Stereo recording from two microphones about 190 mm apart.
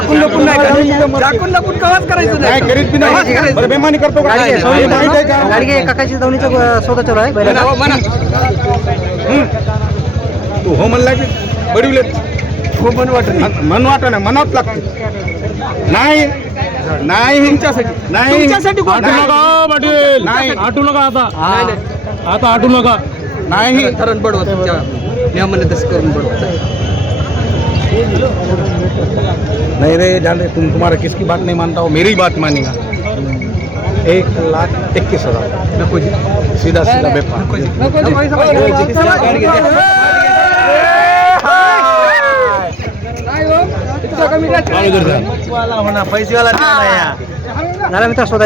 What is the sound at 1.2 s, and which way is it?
A man's voice, 10° right (ahead or behind).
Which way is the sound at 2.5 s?
5° left (ahead or behind).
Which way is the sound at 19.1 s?
35° right (ahead or behind).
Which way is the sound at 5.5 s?
5° left (ahead or behind).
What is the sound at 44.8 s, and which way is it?
Speech, 45° left (ahead or behind).